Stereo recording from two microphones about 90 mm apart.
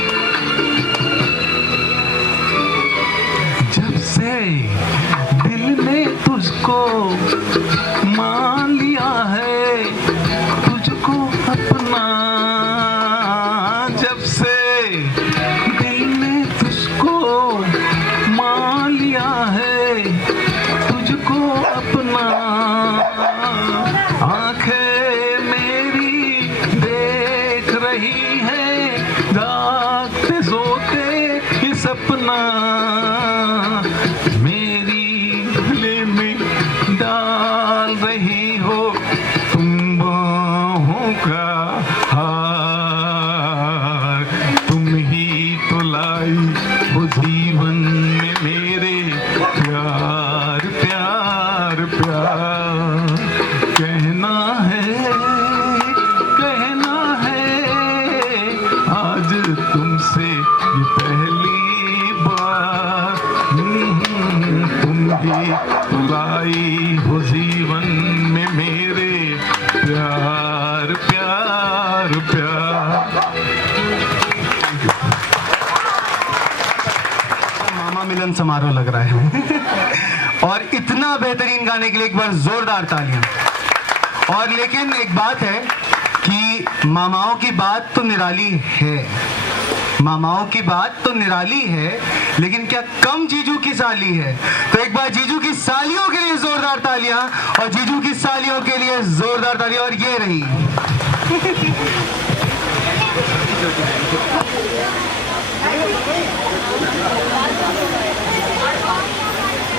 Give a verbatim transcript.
जब से दिल ने तुझको मान लिया है, तुझको अपना, जब से दिल ने तुझको मान लिया है, तुझको अपना, आंखें मेरी देख रही है, जागते सोते ये सपना, मेरी गले में डाल रही हो तुम बाहों का हार, तुम ही तो लाई हो जीवन में मेरे प्यार प्यार प्यार। कहना है कहना है आज तुमसे ये पहली बार, तुम ही तो लाई हो जीवन में मेरे प्यार प्यार प्यार। मामा मिलन समारोह लग रहा है और इतना बेहतरीन गाने के लिए एक बार जोरदार तालियां। और लेकिन एक बात है कि मामाओं की बात तो निराली है, मामाओं की बात तो निराली है, लेकिन क्या कम जीजू की साली है? तो एक बार जीजू की सालियों के लिए जोरदार तालियां और जीजू की सालियों के लिए जोरदार तालियां। और ये रही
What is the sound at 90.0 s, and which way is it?
A man's voice, 30° left (ahead or behind).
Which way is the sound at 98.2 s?
25° left (ahead or behind).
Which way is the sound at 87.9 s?
25° left (ahead or behind).